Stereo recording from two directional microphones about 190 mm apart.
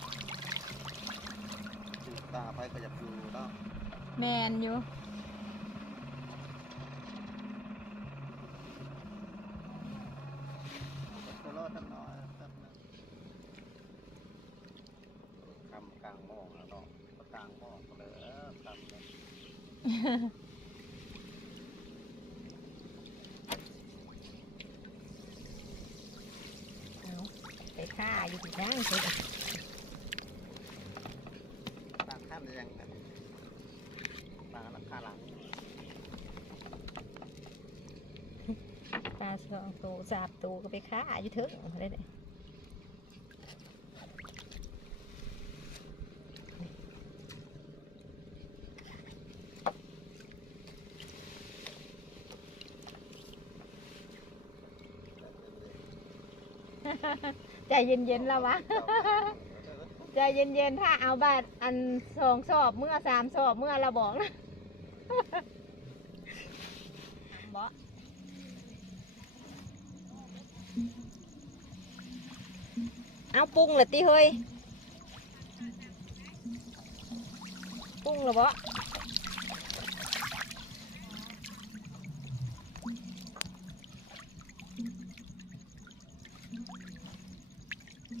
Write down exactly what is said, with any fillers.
ตาไปก็อยากอยู่เนาะแมนอยู่จะรอดตั้งน้อยตั้งนึงคำกลางมองแล้วเนาะก็กลางมองเลยคำเลยเอาไปฆ่าอยู่ที่นั่งสิบางท่านยังบางหลังคาหลังตาสองตัวสามตัวก็ไปฆ่าอยู่เถอะอะไรเนี่ยใจเย็นๆแล้ววะใจเย็นๆถ้าเอาบาทอันสองสอบเมื่อสามสอบเมื่อเราบอกนะบอกเอาปรุงเลยตีเฮ้ยปรุงหรือบ่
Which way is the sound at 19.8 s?
25° left (ahead or behind).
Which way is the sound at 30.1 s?
40° right (ahead or behind).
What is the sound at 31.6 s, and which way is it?
Rowboat, 25° left (ahead or behind).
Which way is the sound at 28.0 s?
35° left (ahead or behind).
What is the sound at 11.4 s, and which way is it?
Vehicle, 5° right (ahead or behind).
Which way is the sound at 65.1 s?
40° left (ahead or behind).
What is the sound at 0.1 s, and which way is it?
Pour, 25° right (ahead or behind).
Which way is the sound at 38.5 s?
35° left (ahead or behind).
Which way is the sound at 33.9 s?
30° left (ahead or behind).